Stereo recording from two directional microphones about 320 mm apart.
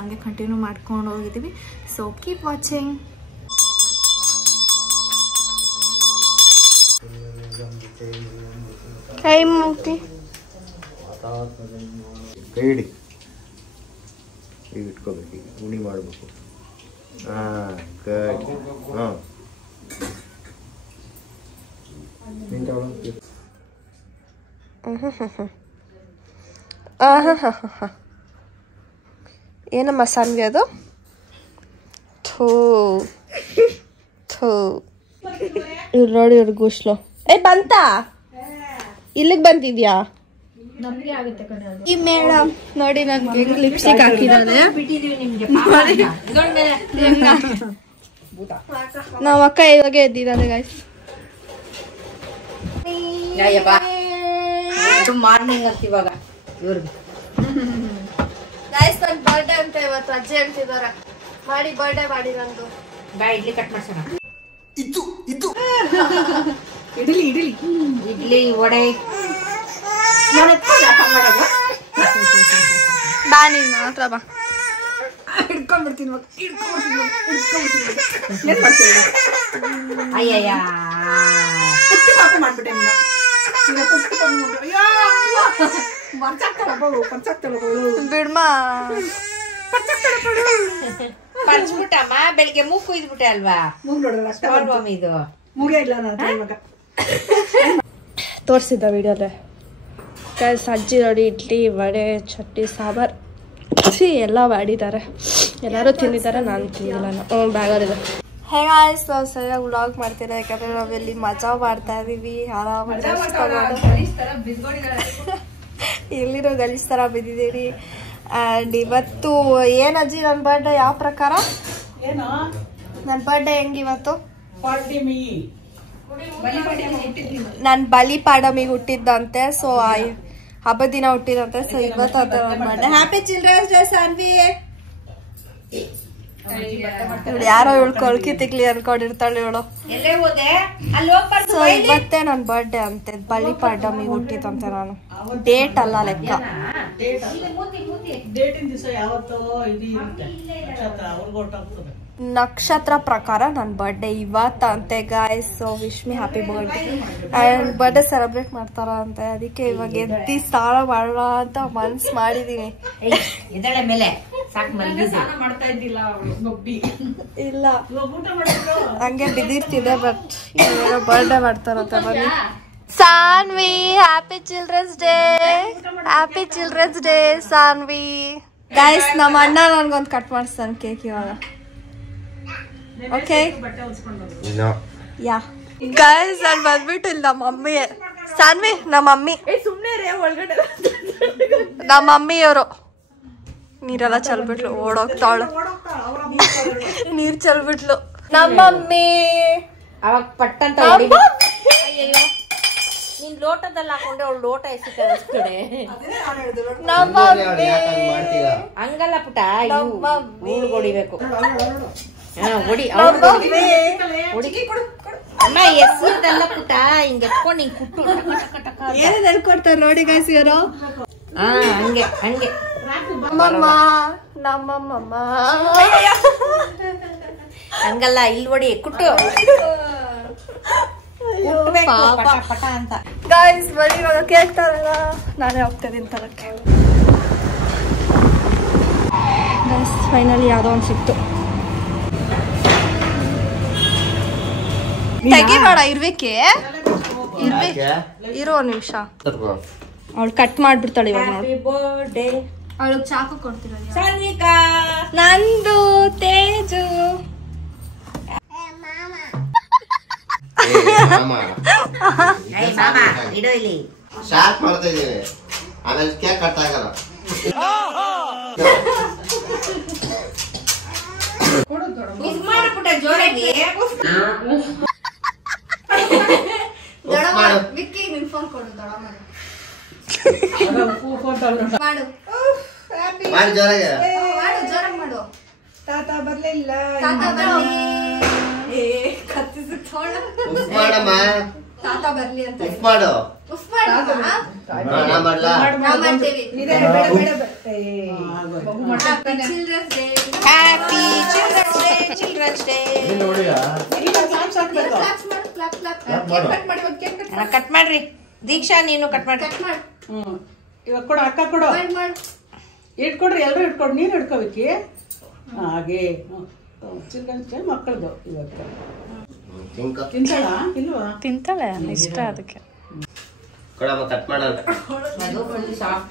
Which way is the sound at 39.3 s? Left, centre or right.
Centre.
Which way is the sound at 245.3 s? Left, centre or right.
Centre.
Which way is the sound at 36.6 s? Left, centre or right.
Centre.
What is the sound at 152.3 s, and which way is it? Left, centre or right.
A woman's voice, centre.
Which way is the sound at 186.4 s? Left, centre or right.
Centre.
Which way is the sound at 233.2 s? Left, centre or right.
Centre.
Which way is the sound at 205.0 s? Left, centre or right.
Centre.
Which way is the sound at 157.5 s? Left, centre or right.
Centre.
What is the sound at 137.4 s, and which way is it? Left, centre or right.
A woman's voice, centre.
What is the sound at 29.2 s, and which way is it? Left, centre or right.
A woman's voice, centre.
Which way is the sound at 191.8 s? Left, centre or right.
Centre.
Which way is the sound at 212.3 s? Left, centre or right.
Centre.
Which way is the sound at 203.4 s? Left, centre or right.
Centre.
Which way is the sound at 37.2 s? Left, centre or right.
Centre.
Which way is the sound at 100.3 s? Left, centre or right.
Centre.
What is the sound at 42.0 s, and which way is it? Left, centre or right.
A woman's voice, centre.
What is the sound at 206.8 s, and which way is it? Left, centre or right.
A woman's voice, centre.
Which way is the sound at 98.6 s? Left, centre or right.
Centre.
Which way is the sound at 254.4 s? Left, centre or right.
Centre.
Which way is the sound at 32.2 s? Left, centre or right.
Centre.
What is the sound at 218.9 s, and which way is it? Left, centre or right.
A woman's voice, left.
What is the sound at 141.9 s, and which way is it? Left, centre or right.
A woman's voice, centre.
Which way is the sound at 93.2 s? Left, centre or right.
Left.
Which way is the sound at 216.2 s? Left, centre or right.
Right.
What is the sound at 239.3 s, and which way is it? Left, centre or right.
Speech, centre.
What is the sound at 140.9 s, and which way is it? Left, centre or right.
A woman's voice, left.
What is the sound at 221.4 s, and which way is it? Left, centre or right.
Speech, centre.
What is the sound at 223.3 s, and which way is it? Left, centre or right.
A woman's voice, centre.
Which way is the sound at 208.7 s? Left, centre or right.
Centre.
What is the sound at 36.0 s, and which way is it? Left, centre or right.
Speech, centre.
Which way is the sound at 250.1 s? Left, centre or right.
Centre.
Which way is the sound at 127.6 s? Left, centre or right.
Centre.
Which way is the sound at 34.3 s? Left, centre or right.
Centre.